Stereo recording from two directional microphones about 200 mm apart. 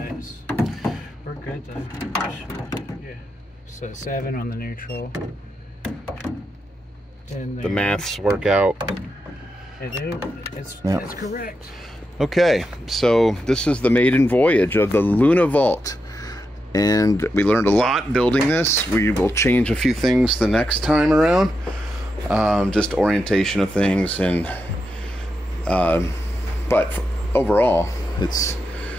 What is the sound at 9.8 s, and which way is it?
Speech, 50° left (ahead or behind).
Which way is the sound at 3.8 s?
40° left (ahead or behind).